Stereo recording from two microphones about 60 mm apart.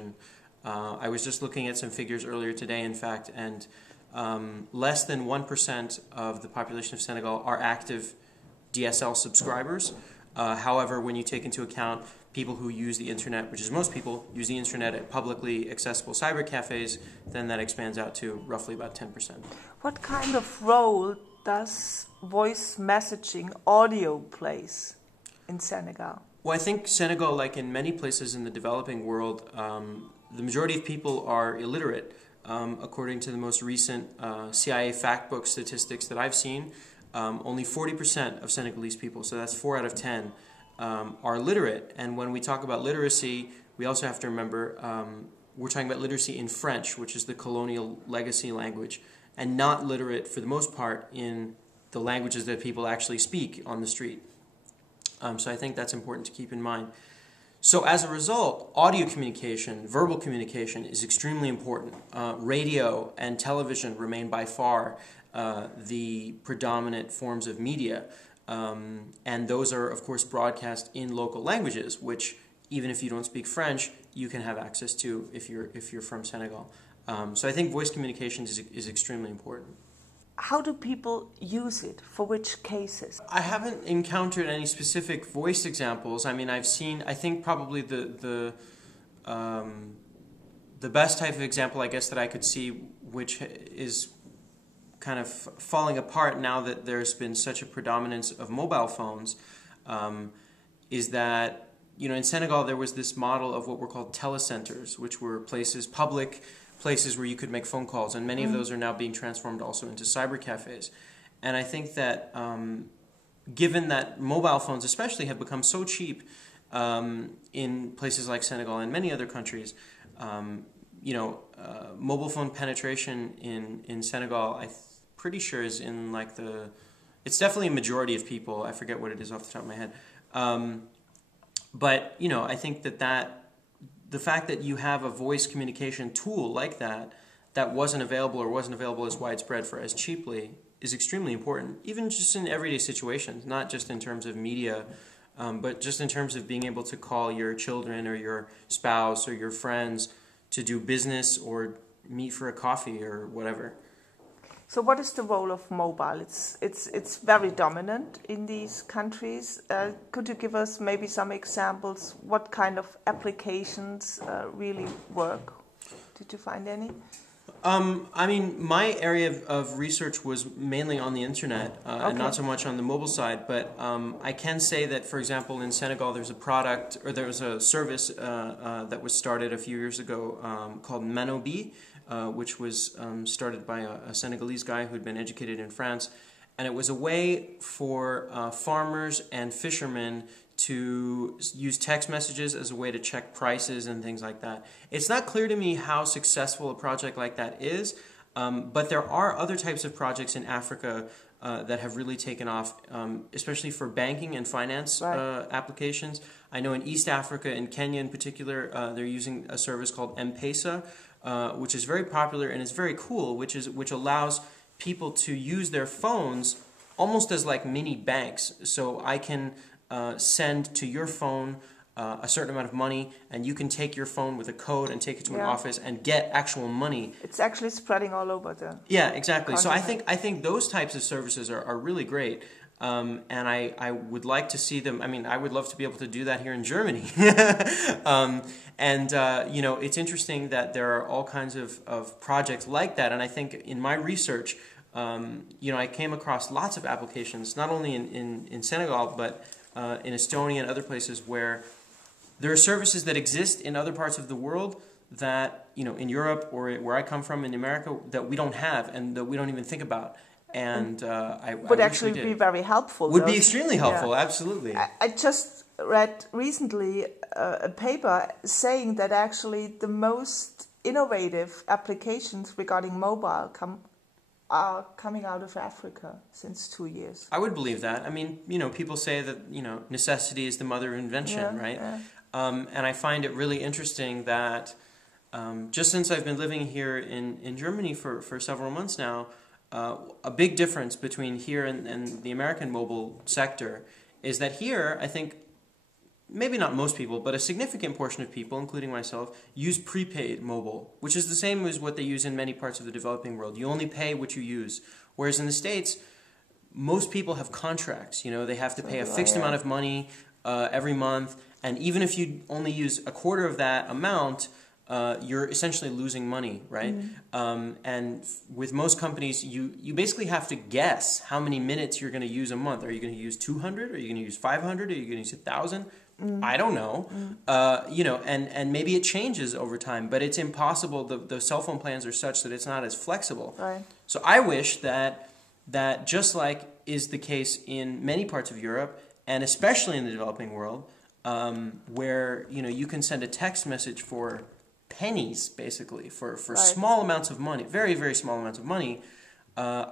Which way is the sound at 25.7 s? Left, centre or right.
Left.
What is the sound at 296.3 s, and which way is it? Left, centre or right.
Speech, centre.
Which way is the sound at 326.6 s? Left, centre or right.
Centre.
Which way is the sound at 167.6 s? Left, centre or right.
Centre.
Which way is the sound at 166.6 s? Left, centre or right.
Left.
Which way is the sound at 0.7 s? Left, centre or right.
Centre.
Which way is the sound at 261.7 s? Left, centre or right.
Left.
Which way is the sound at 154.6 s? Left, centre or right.
Left.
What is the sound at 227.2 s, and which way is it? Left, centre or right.
Speech, left.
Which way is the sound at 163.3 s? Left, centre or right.
Left.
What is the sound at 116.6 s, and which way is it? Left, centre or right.
Speech, centre.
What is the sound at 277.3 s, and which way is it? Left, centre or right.
Speech, centre.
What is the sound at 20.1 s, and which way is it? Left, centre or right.
Speech, centre.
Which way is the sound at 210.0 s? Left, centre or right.
Centre.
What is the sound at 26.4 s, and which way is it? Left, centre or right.
Speech, centre.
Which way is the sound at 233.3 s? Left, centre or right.
Centre.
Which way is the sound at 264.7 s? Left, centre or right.
Left.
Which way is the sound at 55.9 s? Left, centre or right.
Centre.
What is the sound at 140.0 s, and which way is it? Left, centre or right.
Speech, centre.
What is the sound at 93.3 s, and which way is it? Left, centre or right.
A man's voice, centre.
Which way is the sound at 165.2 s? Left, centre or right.
Left.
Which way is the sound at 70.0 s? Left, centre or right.
Centre.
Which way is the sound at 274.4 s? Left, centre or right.
Left.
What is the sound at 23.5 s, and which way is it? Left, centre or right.
Speech, left.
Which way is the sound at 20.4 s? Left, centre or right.
Left.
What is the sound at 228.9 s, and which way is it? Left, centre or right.
Speech, centre.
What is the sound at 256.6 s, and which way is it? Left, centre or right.
Speech, centre.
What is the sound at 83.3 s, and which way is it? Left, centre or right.
Speech, centre.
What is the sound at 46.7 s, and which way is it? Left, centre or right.
Speech, centre.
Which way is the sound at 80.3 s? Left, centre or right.
Left.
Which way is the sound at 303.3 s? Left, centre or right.
Centre.